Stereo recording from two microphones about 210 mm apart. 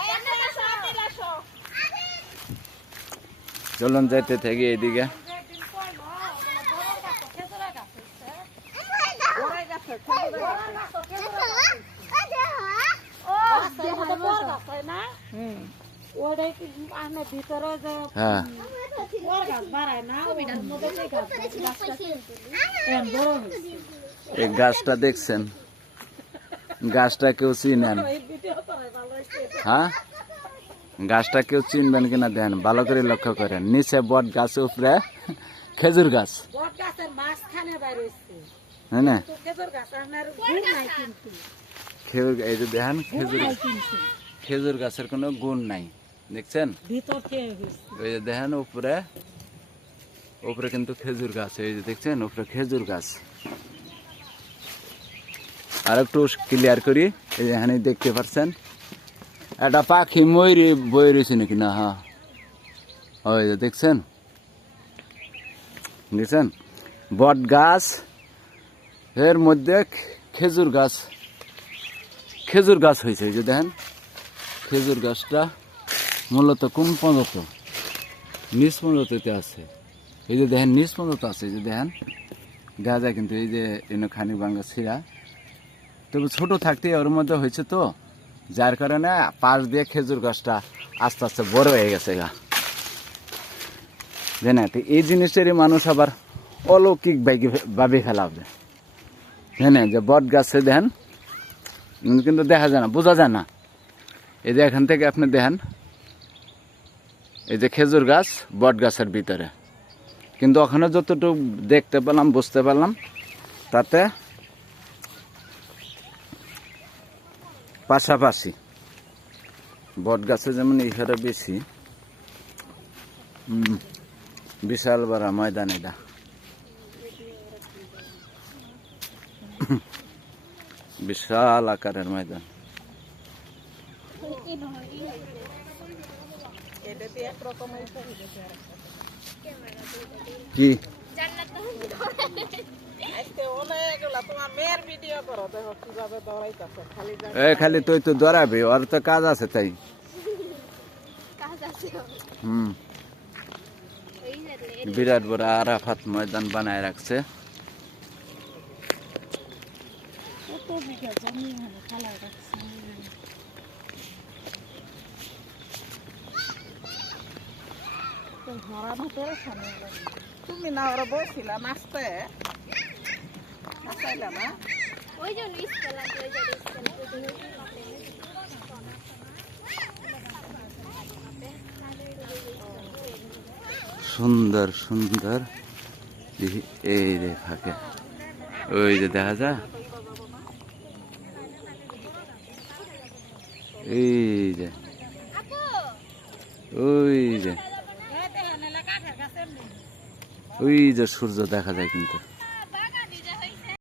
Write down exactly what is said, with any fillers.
চলুন যাইতে থেকে এদিকে এই গাছটা দেখছেন, গাছটা কেউ চিনেন? হ্যাঁ, গাছটা কেউ চিনবেন কিনা দেন, ভালো করে লক্ষ্য করেন। নিচে বট গাছ, উপরে খেজুর গাছ, হ্যাঁ না? খেজুর, এই যে দেখেন খেজুর, খেজুর গাছের কোনো গুণ নাই, দেখছেন? ওই যে দেখেন উপরে, উপরে কিন্তু খেজুর গাছ, এই যে দেখছেন উপরে খেজুর গাছ। আর একটু ক্লিয়ার করি, এই যে এখানে দেখতে পাচ্ছেন একটা পাখি ময়ূরী বয়ে রয়েছে নাকি না? হ্যাঁ, ওই যে দেখছেন, দেখছেন বট গাছ, এর মধ্যে খেজুর গাছ, খেজুর গাছ হয়েছে। এই যে দেখেন খেজুর গাছটা মূলত কোন পর্যন্ত? নিচ পর্যন্ততে আছে। এই যে দেখেন নিচ পর্যন্ত আছে, এই যে দেখেন গাছ কিন্তু এই যে এনে খানি ভাঙ্গা ছিঁড়া, তবে ছোট থাকতে ওর মধ্যে হয়েছে তো, যার কারণে পাশ দিয়ে খেজুর গাছটা আস্তে আস্তে বড় হয়ে গেছে গা, জানেন? এই জিনিসটারই মানুষ আবার অলৌকিক ভাবে ফেলাবে, জানেন? যে বট গাছে দেখেন কিন্তু দেখা যায় না, বোঝা যায় না। এই যে এখান থেকে আপনি দেখেন এই যে খেজুর গাছ বট গাছের ভিতরে, কিন্তু ওখানে যতটুকু দেখতে পেলাম, বুঝতে পারলাম, তাতে পাশাপাশি বট গাছে যেমন এইখানে বেশি, বিশাল বড় ময়দান এটা। বিশাল আকারের ময়দান। কি খালি তুই তো দৌড়াবি, ওর তো কাজ আছে তাই। হম, বিরাট বড় আরাফাত ময়দান বানায় রাখছে। তুমি না ওরা বলছিলা নাচতে, নাচাইলা না? ওই জন্য সুন্দর সুন্দর এই রে ফাঁকে, ওই যে দেখা যায় এই যে, ওই যে ওই যে সূর্য দেখা যায় কিন্তু।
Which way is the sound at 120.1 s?
15° left (ahead or behind).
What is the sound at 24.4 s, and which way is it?
Speech, 10° left (ahead or behind).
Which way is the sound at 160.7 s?
35° right (ahead or behind).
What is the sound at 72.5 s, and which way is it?
Speech, 5° left (ahead or behind).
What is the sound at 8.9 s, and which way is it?
Children playing, 10° left (ahead or behind).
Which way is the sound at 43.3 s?
30° right (ahead or behind).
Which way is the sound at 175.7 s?
55° left (ahead or behind).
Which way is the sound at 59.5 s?
20° left (ahead or behind).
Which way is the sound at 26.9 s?
15° left (ahead or behind).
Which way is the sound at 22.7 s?
50° right (ahead or behind).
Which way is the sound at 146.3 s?
25° left (ahead or behind).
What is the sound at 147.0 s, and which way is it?
Speech, 5° left (ahead or behind).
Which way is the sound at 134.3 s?
15° right (ahead or behind).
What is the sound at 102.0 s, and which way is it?
Speech, 15° left (ahead or behind).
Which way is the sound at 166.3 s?
55° left (ahead or behind).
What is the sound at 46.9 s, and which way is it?
Speech, 30° right (ahead or behind).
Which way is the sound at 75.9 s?
10° left (ahead or behind).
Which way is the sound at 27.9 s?
50° right (ahead or behind).